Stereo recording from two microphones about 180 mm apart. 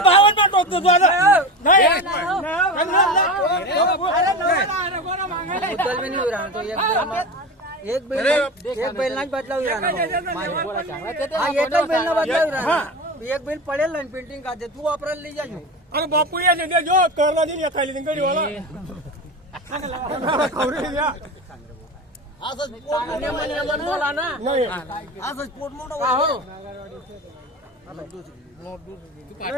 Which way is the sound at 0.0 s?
30° left (ahead or behind).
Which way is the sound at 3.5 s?
65° left (ahead or behind).